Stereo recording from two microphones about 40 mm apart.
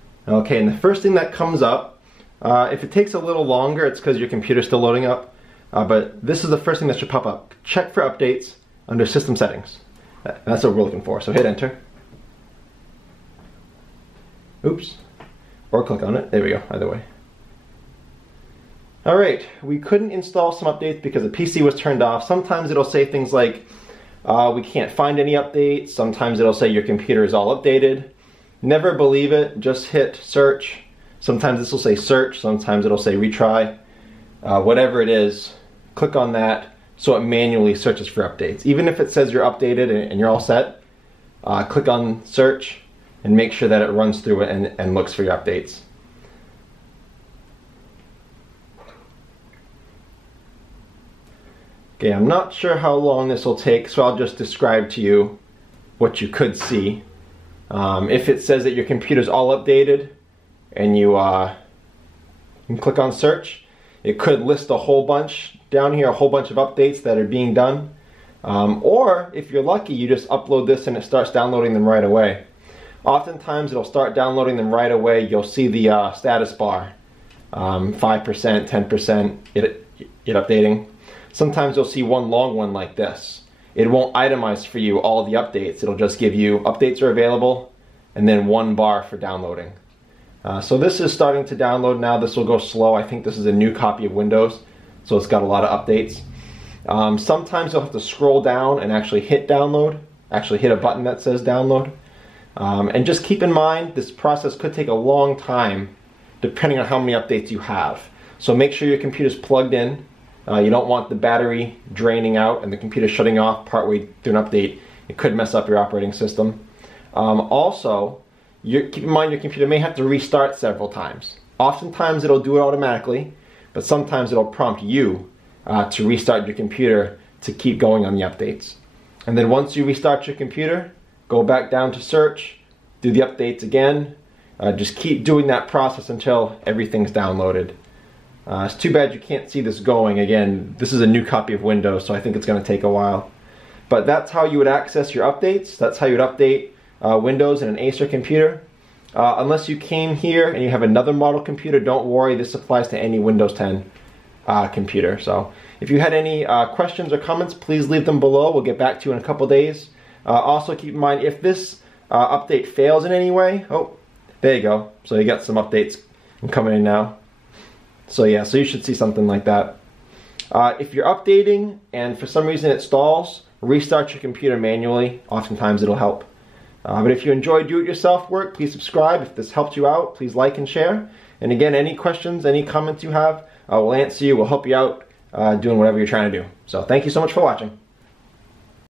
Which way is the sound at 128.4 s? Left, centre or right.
Right.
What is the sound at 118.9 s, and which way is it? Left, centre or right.
Speech, right.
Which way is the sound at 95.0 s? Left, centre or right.
Right.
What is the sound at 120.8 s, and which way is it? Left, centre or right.
Speech, right.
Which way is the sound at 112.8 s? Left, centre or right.
Right.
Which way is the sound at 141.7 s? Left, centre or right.
Right.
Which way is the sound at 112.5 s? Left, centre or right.
Centre.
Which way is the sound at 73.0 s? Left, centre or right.
Right.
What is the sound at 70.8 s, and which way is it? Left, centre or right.
Speech, right.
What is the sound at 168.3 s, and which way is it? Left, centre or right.
Speech, right.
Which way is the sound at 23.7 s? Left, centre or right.
Right.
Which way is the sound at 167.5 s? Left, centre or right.
Right.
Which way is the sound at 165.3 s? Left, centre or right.
Right.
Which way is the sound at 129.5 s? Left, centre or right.
Right.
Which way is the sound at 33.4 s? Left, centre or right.
Centre.